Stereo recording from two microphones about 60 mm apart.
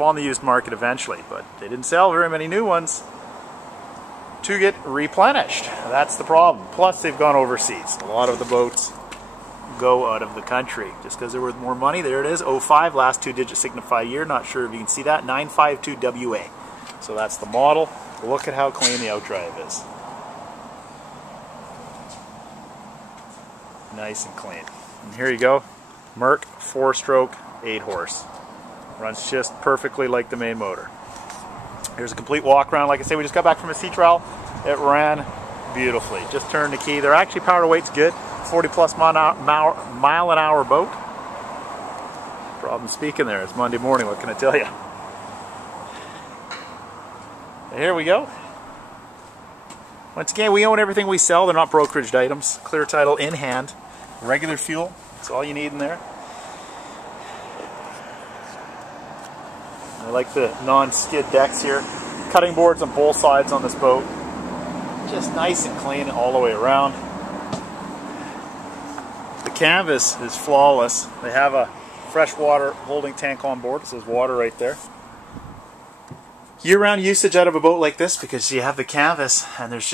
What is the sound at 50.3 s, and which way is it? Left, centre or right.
Speech, right.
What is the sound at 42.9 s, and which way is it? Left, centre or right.
Speech, right.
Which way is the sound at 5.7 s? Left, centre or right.
Right.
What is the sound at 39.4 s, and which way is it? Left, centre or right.
Speech, centre.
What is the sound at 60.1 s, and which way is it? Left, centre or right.
Speech, centre.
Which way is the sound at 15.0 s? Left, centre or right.
Right.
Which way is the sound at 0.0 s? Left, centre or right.
Centre.